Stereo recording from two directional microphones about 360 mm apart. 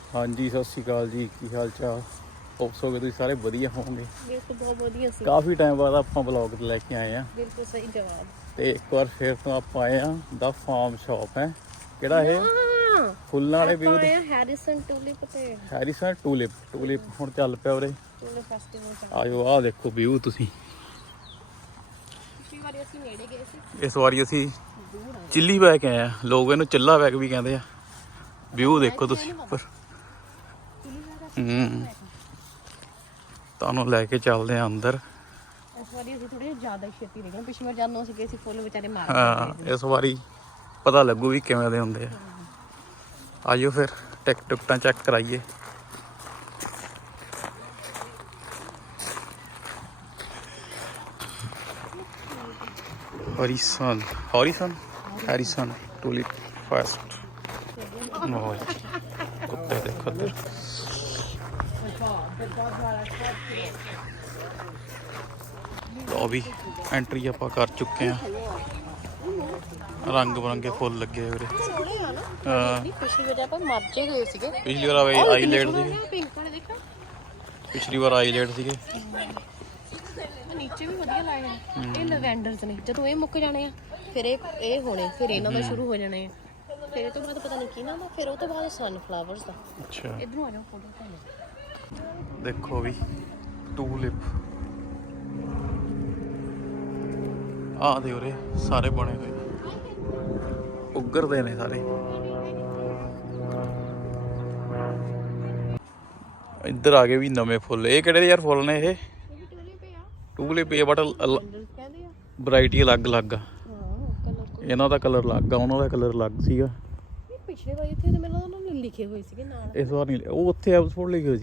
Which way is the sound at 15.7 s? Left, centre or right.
Centre.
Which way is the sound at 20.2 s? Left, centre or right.
Left.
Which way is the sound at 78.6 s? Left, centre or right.
Centre.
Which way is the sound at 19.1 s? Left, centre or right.
Centre.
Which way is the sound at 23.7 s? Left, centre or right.
Centre.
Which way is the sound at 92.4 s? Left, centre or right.
Centre.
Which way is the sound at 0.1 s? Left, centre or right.
Centre.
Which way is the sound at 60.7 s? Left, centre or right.
Centre.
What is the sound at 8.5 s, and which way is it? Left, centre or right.
Speech, centre.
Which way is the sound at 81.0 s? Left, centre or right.
Left.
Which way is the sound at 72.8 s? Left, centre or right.
Left.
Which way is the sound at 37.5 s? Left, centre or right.
Centre.